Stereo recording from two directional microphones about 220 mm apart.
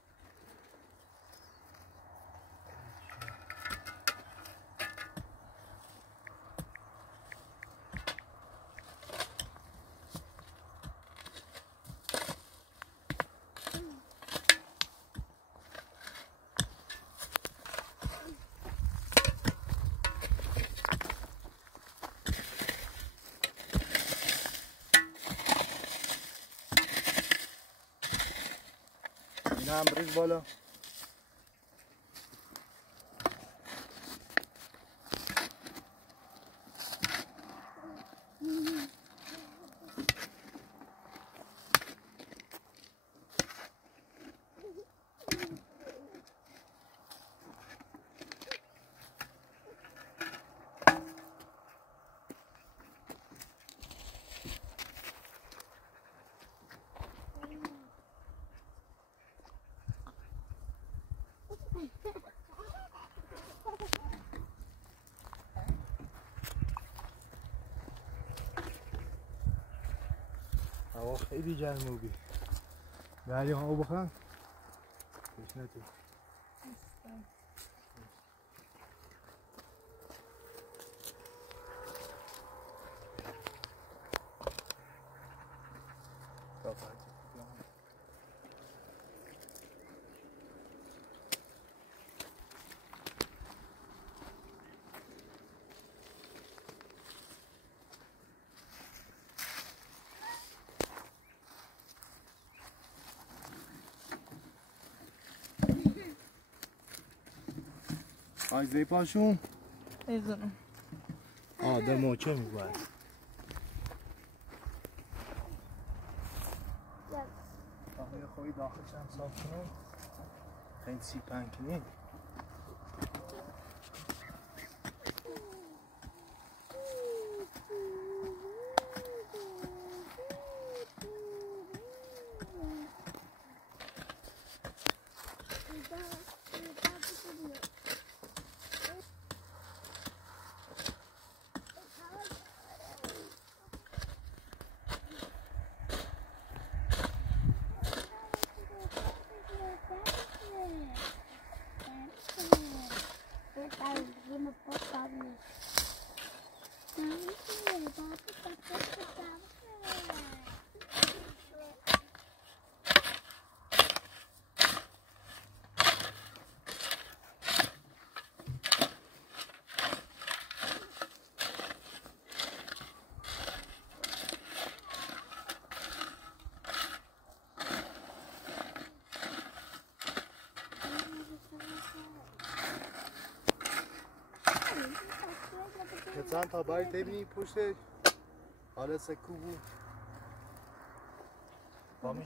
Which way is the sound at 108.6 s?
55° left (ahead or behind).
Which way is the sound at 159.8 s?
15° right (ahead or behind).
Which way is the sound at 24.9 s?
25° left (ahead or behind).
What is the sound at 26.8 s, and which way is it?
Stir, 30° left (ahead or behind).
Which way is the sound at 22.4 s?
30° left (ahead or behind).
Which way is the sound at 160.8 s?
10° right (ahead or behind).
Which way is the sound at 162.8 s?
5° right (ahead or behind).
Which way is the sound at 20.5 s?
20° left (ahead or behind).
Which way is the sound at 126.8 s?
45° right (ahead or behind).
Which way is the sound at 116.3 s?
10° right (ahead or behind).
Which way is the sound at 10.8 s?
Centre (ahead or behind).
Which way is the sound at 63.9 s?
10° left (ahead or behind).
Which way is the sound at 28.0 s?
30° left (ahead or behind).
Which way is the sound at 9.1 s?
Centre (ahead or behind).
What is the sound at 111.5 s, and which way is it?
Speech, 50° left (ahead or behind).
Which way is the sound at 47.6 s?
5° left (ahead or behind).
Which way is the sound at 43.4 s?
Centre (ahead or behind).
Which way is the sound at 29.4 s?
Centre (ahead or behind).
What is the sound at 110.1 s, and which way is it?
Speech, centre (ahead or behind).